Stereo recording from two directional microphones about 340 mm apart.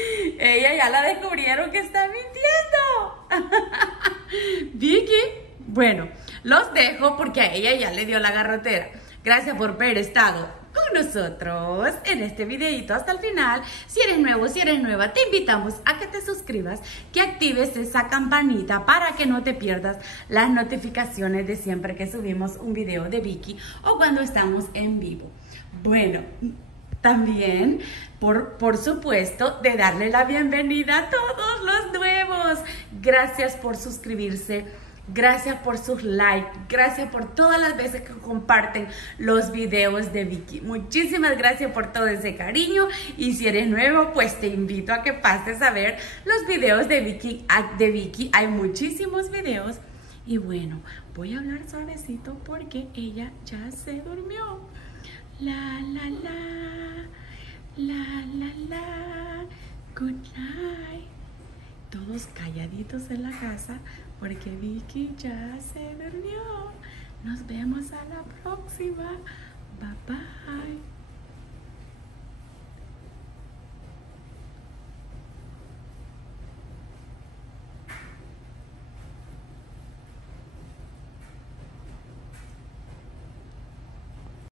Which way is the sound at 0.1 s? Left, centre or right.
Centre.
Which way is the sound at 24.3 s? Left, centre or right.
Right.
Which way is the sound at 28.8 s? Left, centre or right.
Centre.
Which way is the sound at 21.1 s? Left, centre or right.
Centre.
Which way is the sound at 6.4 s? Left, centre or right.
Centre.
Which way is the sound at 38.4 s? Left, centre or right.
Centre.